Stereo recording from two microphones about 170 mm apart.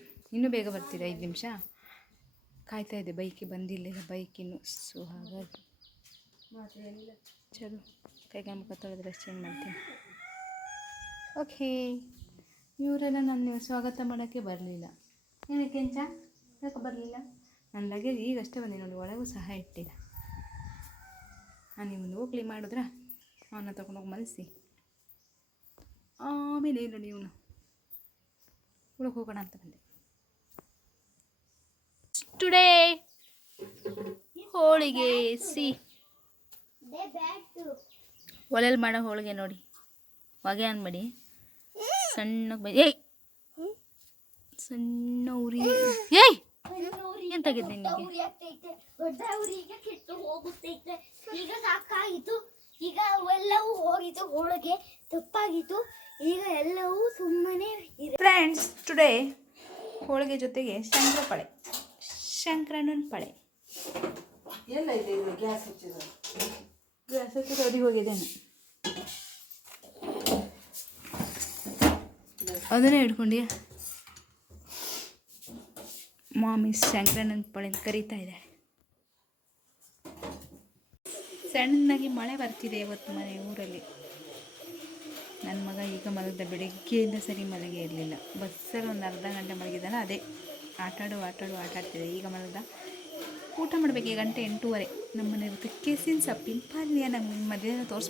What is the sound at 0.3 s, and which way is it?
Speech, centre (ahead or behind).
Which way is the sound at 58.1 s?
5° right (ahead or behind).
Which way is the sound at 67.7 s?
20° right (ahead or behind).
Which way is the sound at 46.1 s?
Centre (ahead or behind).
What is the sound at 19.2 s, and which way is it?
Speech, 5° left (ahead or behind).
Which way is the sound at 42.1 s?
5° left (ahead or behind).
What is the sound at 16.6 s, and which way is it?
A woman's voice, 20° left (ahead or behind).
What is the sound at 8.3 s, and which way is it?
Speech, centre (ahead or behind).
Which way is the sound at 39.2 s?
5° right (ahead or behind).